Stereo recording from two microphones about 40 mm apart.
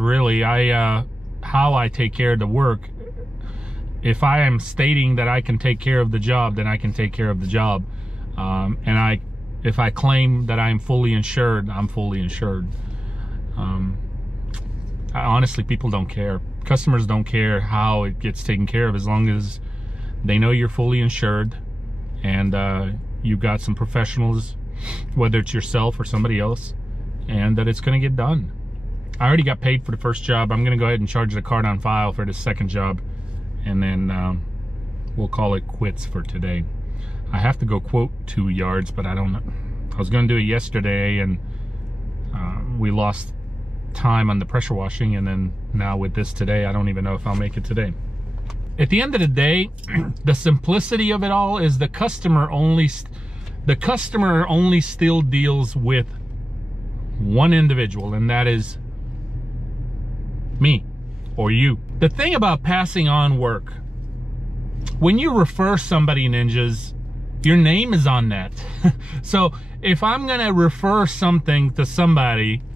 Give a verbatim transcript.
Really, I uh, how I take care of the work. If I am stating that I can take care of the job, then I can take care of the job. Um, and I, if I claim that I'm fully insured, I'm fully insured. Um, I, honestly, people don't care. Customers don't care how it gets taken care of, as long as they know you're fully insured and uh, you've got some professionals, whether it's yourself or somebody else, and that it's going to get done. I already got paid for the first job. I'm going to go ahead and charge the card on file for the second job, and then um, we'll call it quits for today. I have to go quote two yards, but I don't know. I was going to do it yesterday, and uh, we lost time on the pressure washing, and then now with this today, I don't even know if I'll make it today. At the end of the day, the simplicity of it all is the customer only the customer only still deals with one individual, and that is me or you. The thing about passing on work, when you refer somebody, ninjas, your name is on that. So if I'm gonna refer something to somebody,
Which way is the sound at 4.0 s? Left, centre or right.
Right.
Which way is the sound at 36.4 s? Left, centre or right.
Right.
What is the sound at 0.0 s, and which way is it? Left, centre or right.
Speech, right.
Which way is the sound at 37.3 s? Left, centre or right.
Right.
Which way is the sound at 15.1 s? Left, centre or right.
Right.